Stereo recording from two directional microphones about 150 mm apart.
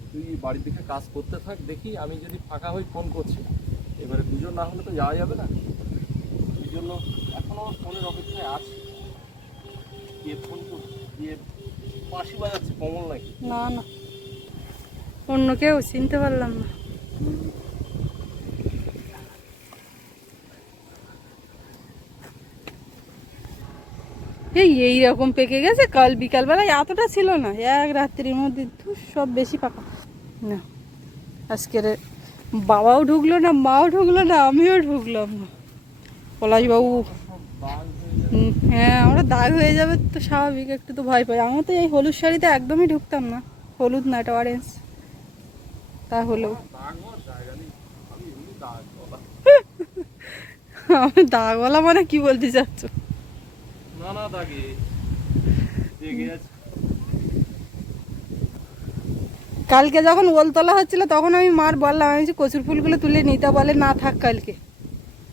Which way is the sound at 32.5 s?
10° right (ahead or behind).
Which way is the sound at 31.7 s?
20° right (ahead or behind).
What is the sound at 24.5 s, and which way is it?
Speech, 5° right (ahead or behind).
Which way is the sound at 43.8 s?
20° right (ahead or behind).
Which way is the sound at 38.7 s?
20° right (ahead or behind).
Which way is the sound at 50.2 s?
10° right (ahead or behind).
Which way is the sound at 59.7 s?
20° right (ahead or behind).